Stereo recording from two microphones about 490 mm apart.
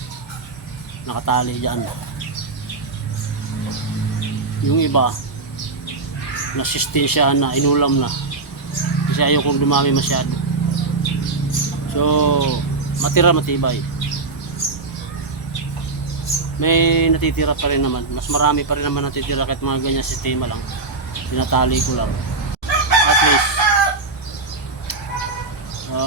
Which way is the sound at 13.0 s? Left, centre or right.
Left.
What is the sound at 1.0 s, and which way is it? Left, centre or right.
Speech, left.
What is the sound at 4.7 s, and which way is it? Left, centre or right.
Speech, left.